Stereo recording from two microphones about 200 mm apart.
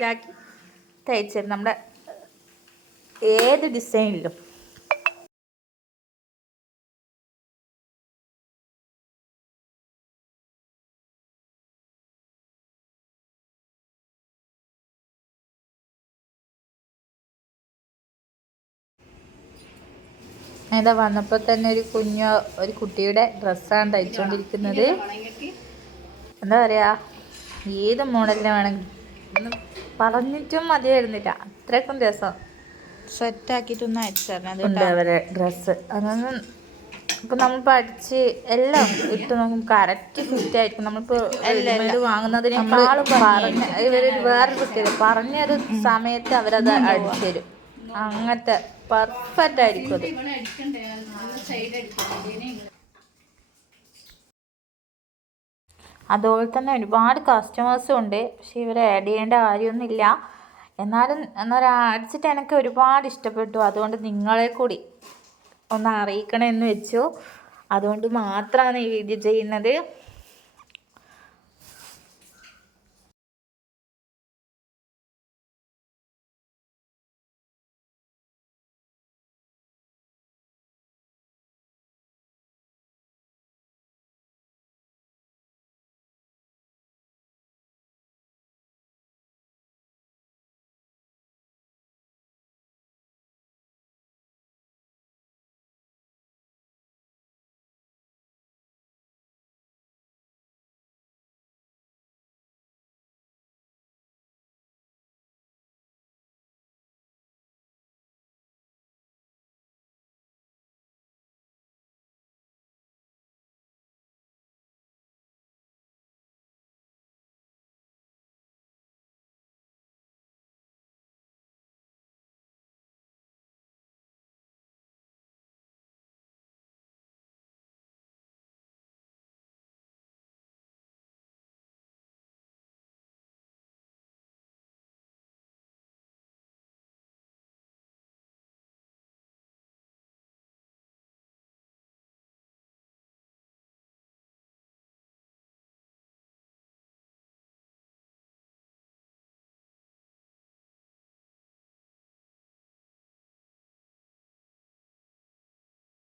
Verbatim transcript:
ഇതാക്കി തയ്ച്ചത് നമ്മുടെ ഏത് ഡിസൈനിലും ഇതാ വന്നപ്പോൾ തന്നെ ഒരു കുഞ്ഞു ഒരു കുട്ടിയുടെ ഡ്രസ്സാണ് തയ്ച്ചുകൊണ്ടിരിക്കുന്നത്. എന്താ പറയുക, ഏത് മോഡലിന് വേണമെങ്കിൽ ഒന്നും പറഞ്ഞിട്ടും മതിയായിരുന്നില്ല, അത്രയ്ക്കും രസം. സെറ്റാക്കിയിട്ടൊന്നും അയച്ചു അവരെ ഡ്രസ്സ്. അതൊന്നും ഇപ്പം നമ്മൾ പഠിച്ച് എല്ലാം ഇട്ട് നോക്കും, കറക്റ്റ് ഫിറ്റ് ആയിരിക്കും. നമ്മളിപ്പോൾ എല്ലാം വാങ്ങുന്നതിനേക്കാളും പറഞ്ഞ ഇവർ വേറെ പ്രത്യേകത പറഞ്ഞൊരു സമയത്ത് അവരത് അടിച്ചു തരും. അങ്ങനത്തെ പെർഫെക്റ്റ് ആയിരിക്കും അത്. അതുപോലെ തന്നെ ഒരുപാട് കസ്റ്റമേഴ്സും ഉണ്ട്, പക്ഷെ ഇവരെ ആഡ് ചെയ്യേണ്ട കാര്യമൊന്നുമില്ല. എന്നാലും എന്നാൽ അടിച്ചിട്ട് എനിക്ക് ഒരുപാട് ഇഷ്ടപ്പെട്ടു, അതുകൊണ്ട് നിങ്ങളെ കൂടി ഒന്ന് അറിയിക്കണമെന്ന് വെച്ചു. അതുകൊണ്ട് മാത്രമാണ് ഈ വീഡിയോ ചെയ്യുന്നത്.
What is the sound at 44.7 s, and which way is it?
A woman's voice, 15° right (ahead or behind).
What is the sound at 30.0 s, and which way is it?
A woman's voice, 10° right (ahead or behind).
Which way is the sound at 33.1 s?
10° left (ahead or behind).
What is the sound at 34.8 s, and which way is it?
A woman's voice, 15° right (ahead or behind).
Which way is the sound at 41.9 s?
10° right (ahead or behind).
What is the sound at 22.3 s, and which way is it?
A woman's voice, 15° right (ahead or behind).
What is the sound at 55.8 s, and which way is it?
Speech, 5° right (ahead or behind).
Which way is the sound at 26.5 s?
15° right (ahead or behind).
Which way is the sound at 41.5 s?
5° left (ahead or behind).